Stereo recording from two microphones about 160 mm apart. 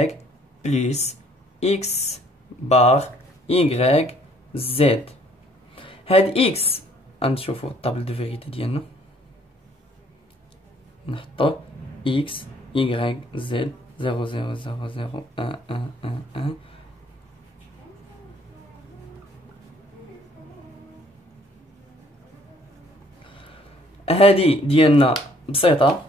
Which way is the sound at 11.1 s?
35° left (ahead or behind).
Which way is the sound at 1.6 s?
40° left (ahead or behind).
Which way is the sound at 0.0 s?
45° left (ahead or behind).